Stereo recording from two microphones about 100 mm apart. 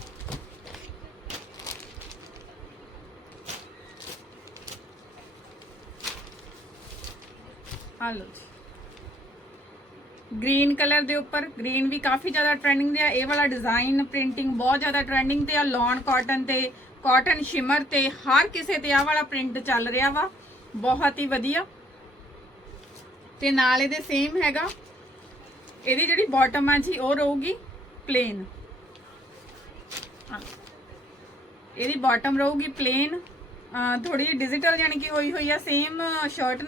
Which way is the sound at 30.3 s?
20° left (ahead or behind).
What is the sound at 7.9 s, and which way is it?
Speech, 20° left (ahead or behind).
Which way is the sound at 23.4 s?
Centre (ahead or behind).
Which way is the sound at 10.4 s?
20° left (ahead or behind).